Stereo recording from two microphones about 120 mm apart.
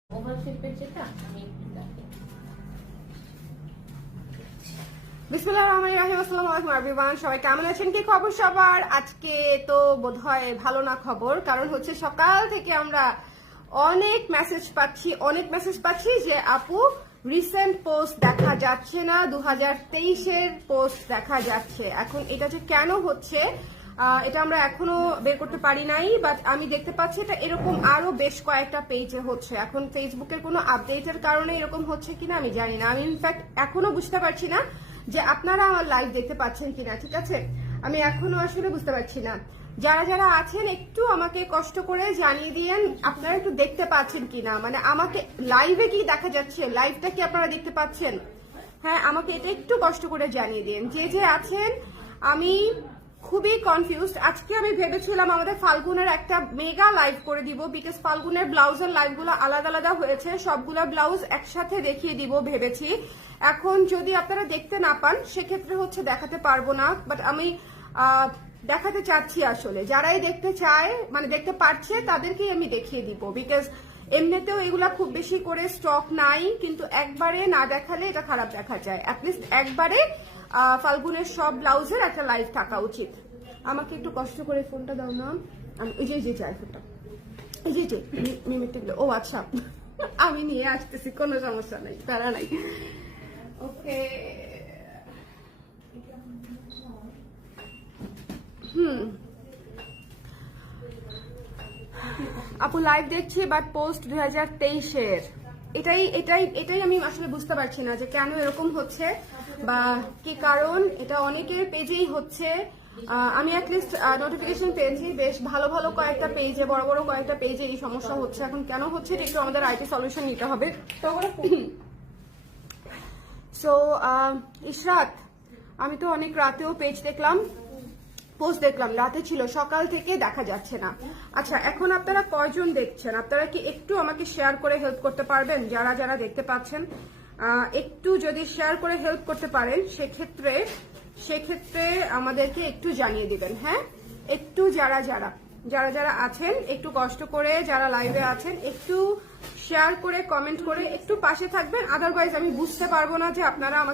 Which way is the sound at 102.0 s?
20° right (ahead or behind).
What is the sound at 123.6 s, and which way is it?
A woman's voice, 20° right (ahead or behind).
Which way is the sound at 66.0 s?
20° right (ahead or behind).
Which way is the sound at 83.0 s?
35° right (ahead or behind).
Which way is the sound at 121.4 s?
30° right (ahead or behind).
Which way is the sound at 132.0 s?
20° right (ahead or behind).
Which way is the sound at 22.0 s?
25° right (ahead or behind).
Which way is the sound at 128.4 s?
25° right (ahead or behind).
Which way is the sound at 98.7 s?
35° right (ahead or behind).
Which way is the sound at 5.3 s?
30° right (ahead or behind).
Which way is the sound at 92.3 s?
20° right (ahead or behind).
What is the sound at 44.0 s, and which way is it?
A woman's voice, 25° right (ahead or behind).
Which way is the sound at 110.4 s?
25° right (ahead or behind).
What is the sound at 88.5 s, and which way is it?
A woman's voice, 30° right (ahead or behind).